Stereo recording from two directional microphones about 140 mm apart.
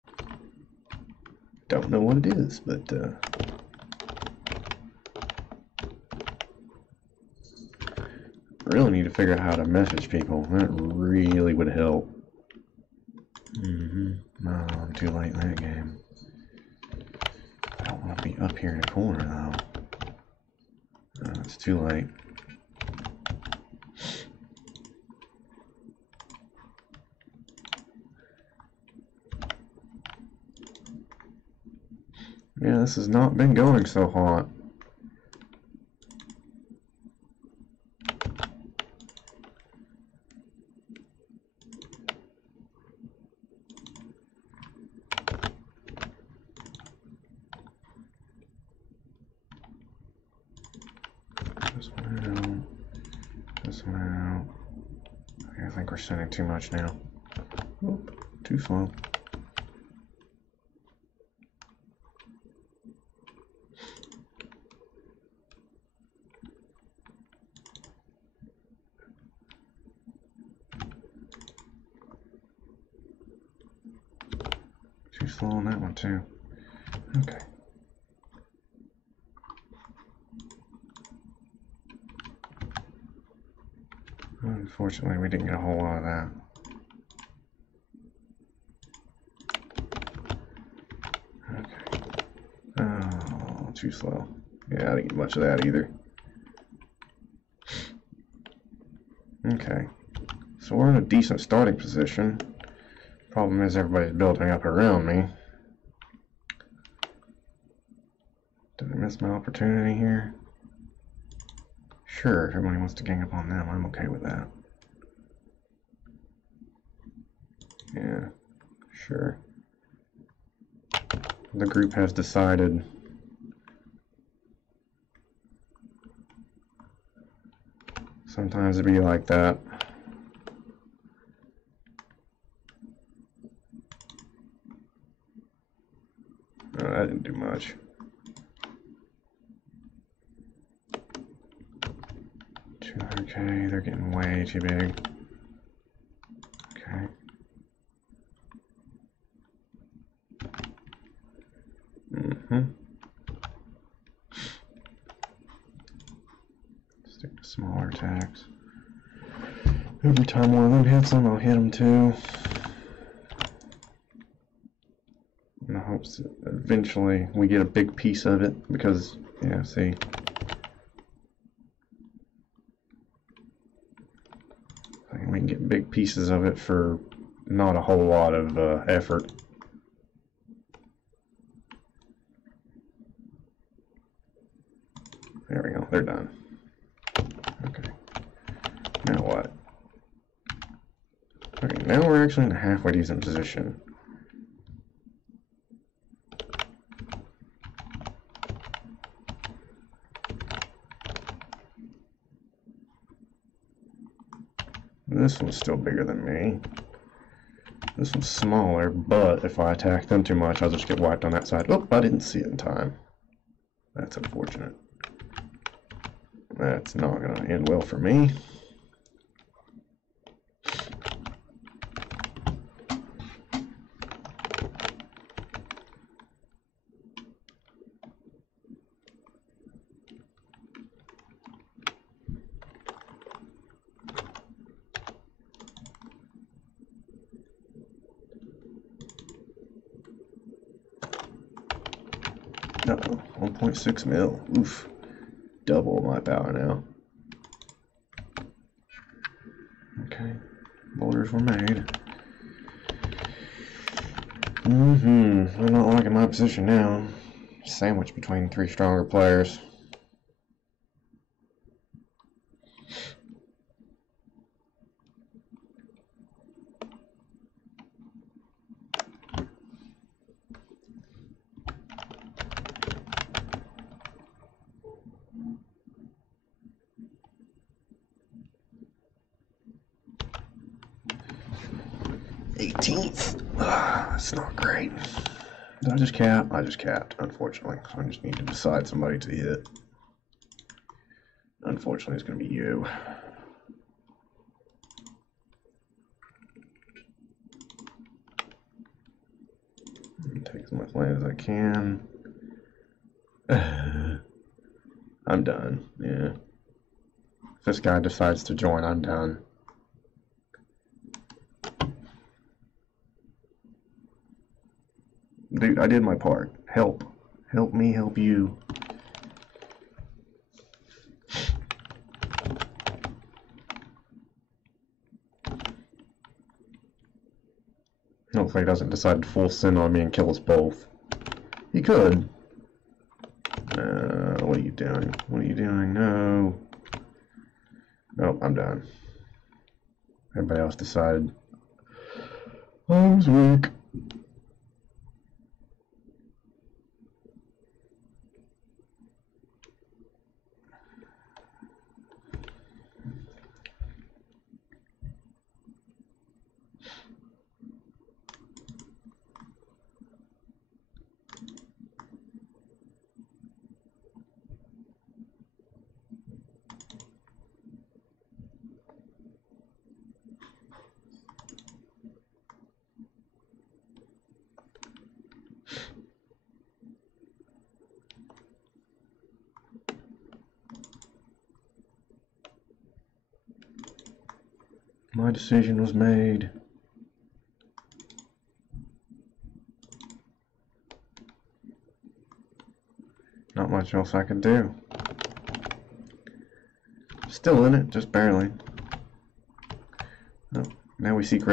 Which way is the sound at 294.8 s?
30° right (ahead or behind).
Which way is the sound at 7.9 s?
Centre (ahead or behind).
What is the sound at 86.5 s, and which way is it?
Clicking, 30° right (ahead or behind).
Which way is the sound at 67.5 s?
30° right (ahead or behind).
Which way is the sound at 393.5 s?
5° right (ahead or behind).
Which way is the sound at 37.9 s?
10° right (ahead or behind).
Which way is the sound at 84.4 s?
Centre (ahead or behind).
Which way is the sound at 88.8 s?
30° right (ahead or behind).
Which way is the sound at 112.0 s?
Centre (ahead or behind).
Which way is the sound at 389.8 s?
30° right (ahead or behind).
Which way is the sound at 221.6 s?
10° right (ahead or behind).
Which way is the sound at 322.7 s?
15° right (ahead or behind).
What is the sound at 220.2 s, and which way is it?
Typing, 5° right (ahead or behind).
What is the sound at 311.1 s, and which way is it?
Computer keyboard, centre (ahead or behind).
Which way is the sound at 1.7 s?
Centre (ahead or behind).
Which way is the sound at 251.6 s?
5° right (ahead or behind).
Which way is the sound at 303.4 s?
Centre (ahead or behind).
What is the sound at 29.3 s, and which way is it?
Typing, 5° right (ahead or behind).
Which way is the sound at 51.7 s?
Centre (ahead or behind).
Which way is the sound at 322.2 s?
10° right (ahead or behind).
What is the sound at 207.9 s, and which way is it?
Speech, centre (ahead or behind).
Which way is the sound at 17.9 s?
Centre (ahead or behind).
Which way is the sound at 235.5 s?
30° right (ahead or behind).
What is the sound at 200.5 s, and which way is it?
Typing, 5° right (ahead or behind).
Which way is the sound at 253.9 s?
Centre (ahead or behind).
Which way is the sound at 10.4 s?
10° right (ahead or behind).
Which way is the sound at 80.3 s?
30° right (ahead or behind).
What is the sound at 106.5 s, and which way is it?
Computer keyboard, centre (ahead or behind).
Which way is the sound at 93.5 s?
Centre (ahead or behind).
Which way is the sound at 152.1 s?
Centre (ahead or behind).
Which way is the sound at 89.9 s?
5° right (ahead or behind).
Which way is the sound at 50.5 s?
30° right (ahead or behind).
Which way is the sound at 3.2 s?
15° right (ahead or behind).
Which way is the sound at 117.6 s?
30° right (ahead or behind).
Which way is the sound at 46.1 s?
30° right (ahead or behind).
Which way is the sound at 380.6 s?
30° right (ahead or behind).